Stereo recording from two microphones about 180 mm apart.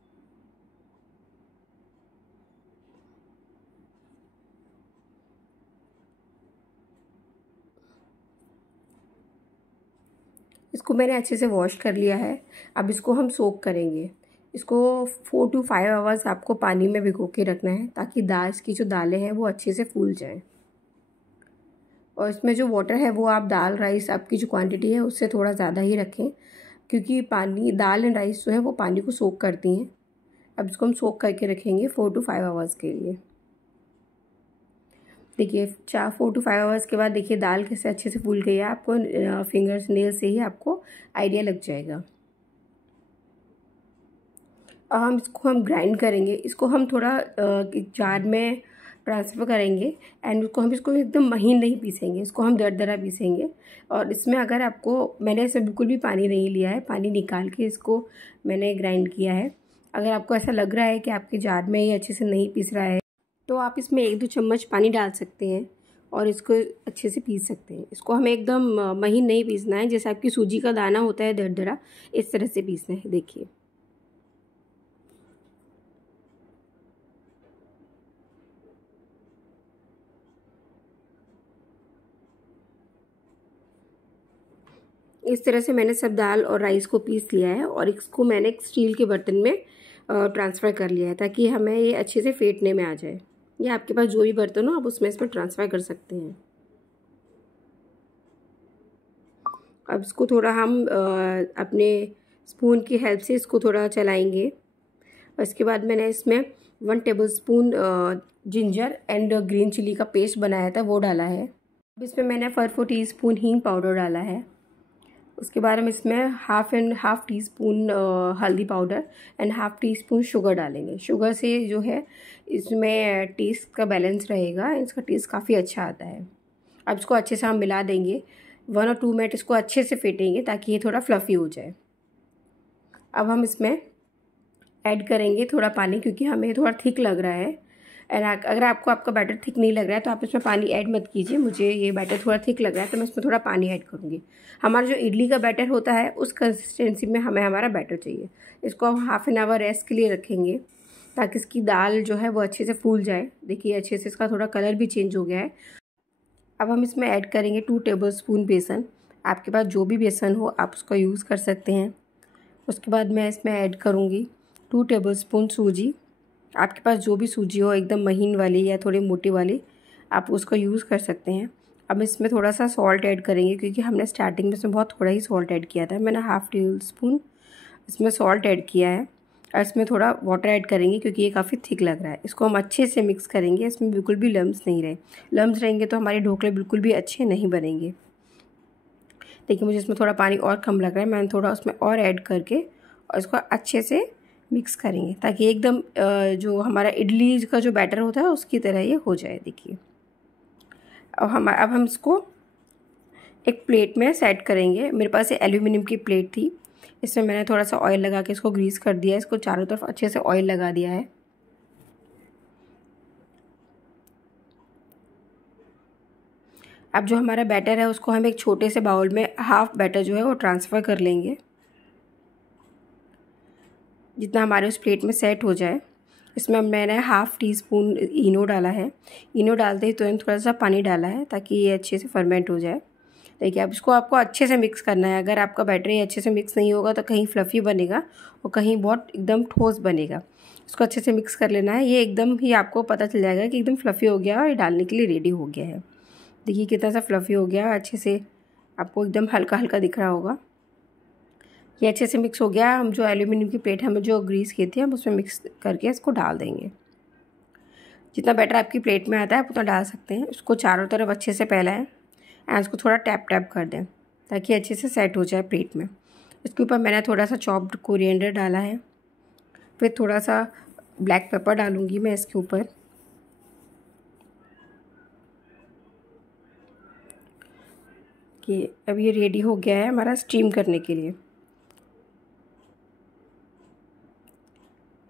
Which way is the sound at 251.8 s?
Centre (ahead or behind).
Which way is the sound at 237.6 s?
Centre (ahead or behind).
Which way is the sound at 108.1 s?
5° left (ahead or behind).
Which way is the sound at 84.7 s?
15° right (ahead or behind).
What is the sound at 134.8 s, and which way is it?
A woman's voice, 10° left (ahead or behind).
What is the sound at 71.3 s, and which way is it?
A woman's voice, centre (ahead or behind).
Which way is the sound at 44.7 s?
15° left (ahead or behind).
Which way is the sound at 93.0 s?
15° right (ahead or behind).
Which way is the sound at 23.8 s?
20° left (ahead or behind).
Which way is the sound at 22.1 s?
15° left (ahead or behind).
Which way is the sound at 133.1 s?
15° left (ahead or behind).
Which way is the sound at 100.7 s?
15° right (ahead or behind).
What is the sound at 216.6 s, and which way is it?
Speech, centre (ahead or behind).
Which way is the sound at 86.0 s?
20° right (ahead or behind).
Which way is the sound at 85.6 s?
Centre (ahead or behind).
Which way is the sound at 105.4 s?
15° right (ahead or behind).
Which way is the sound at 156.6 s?
5° left (ahead or behind).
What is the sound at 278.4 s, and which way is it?
A woman's voice, 10° left (ahead or behind).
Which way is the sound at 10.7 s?
15° left (ahead or behind).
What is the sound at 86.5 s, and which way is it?
Speech, 5° left (ahead or behind).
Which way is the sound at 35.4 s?
15° left (ahead or behind).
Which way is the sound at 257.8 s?
Centre (ahead or behind).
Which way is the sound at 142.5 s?
10° left (ahead or behind).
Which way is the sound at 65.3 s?
15° left (ahead or behind).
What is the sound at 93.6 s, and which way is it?
Speech, 25° right (ahead or behind).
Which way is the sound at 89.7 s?
25° right (ahead or behind).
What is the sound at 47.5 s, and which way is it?
A woman's voice, 10° left (ahead or behind).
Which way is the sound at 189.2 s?
5° left (ahead or behind).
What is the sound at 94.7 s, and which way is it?
A woman's voice, centre (ahead or behind).